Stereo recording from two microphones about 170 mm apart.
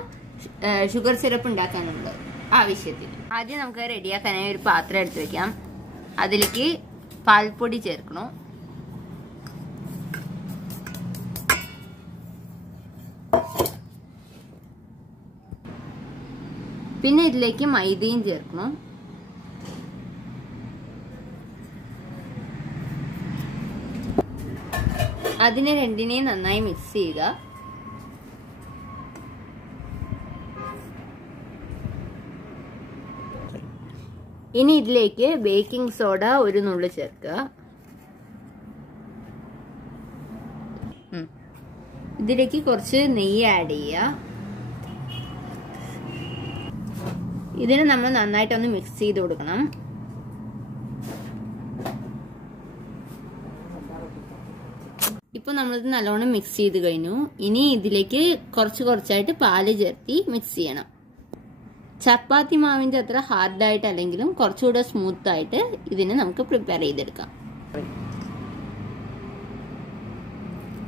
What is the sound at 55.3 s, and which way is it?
A woman's voice, 35° right (ahead or behind).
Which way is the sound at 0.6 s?
35° right (ahead or behind).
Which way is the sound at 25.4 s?
35° right (ahead or behind).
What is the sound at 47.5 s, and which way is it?
A woman's voice, 40° right (ahead or behind).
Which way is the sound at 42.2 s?
50° right (ahead or behind).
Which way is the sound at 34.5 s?
20° right (ahead or behind).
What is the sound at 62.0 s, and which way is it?
A woman's voice, 30° right (ahead or behind).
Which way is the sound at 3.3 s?
10° right (ahead or behind).